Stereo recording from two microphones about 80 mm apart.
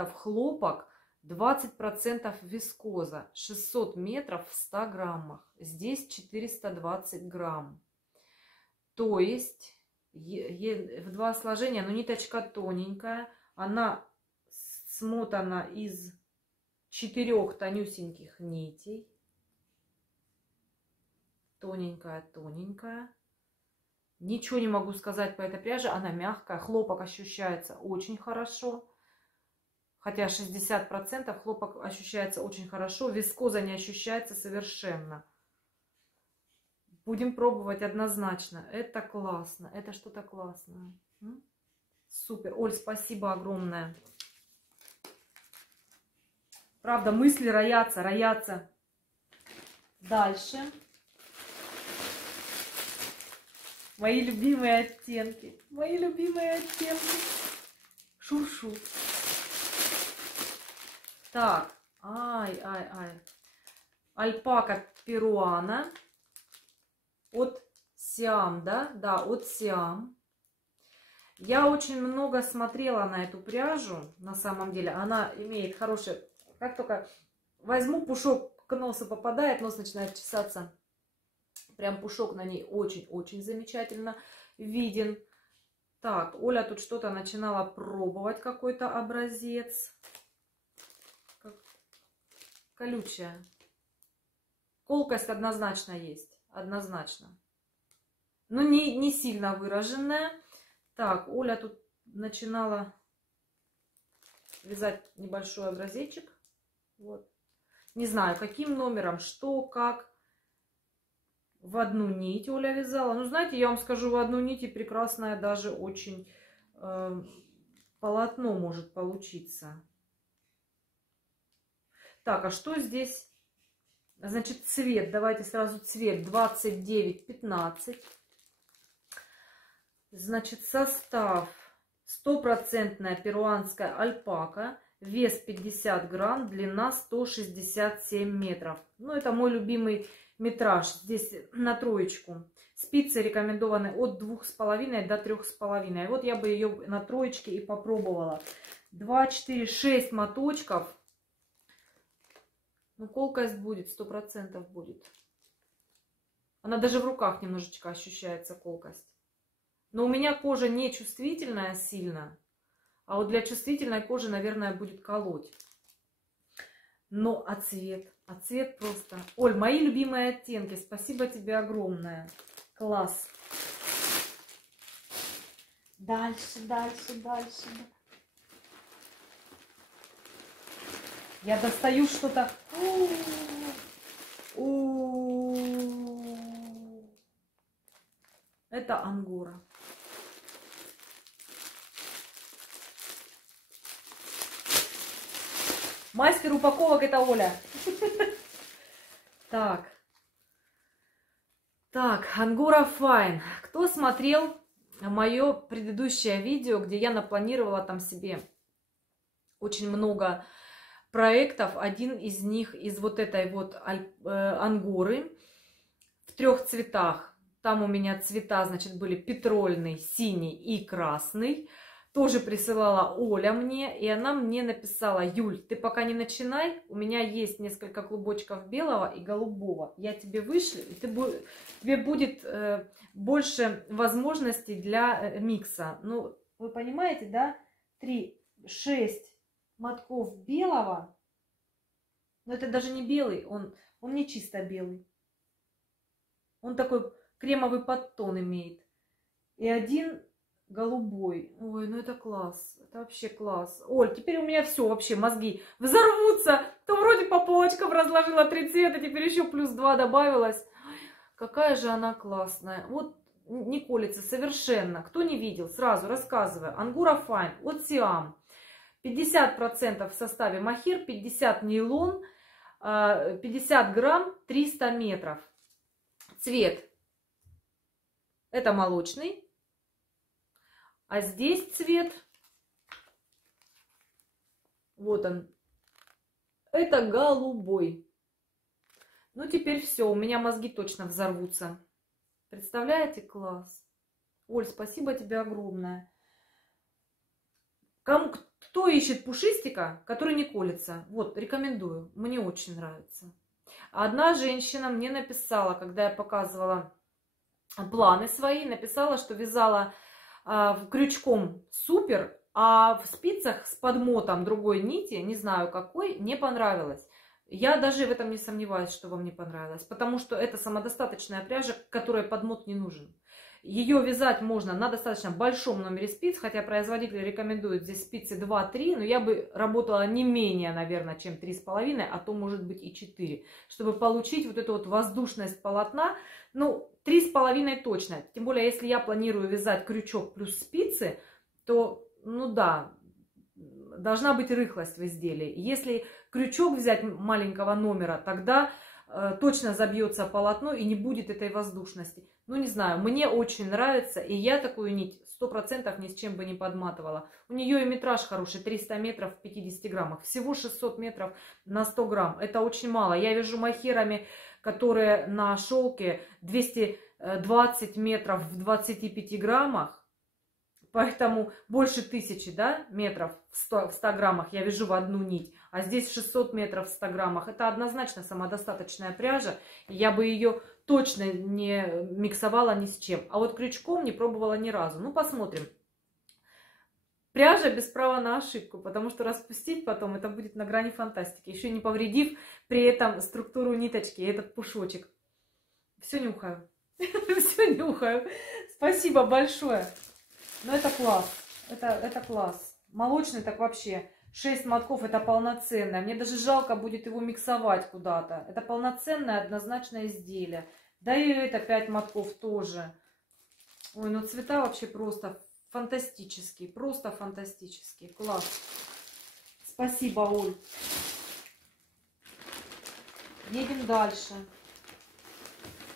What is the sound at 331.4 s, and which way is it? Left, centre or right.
Speech, right.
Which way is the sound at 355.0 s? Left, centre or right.
Right.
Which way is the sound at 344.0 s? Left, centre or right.
Right.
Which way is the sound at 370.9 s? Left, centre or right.
Right.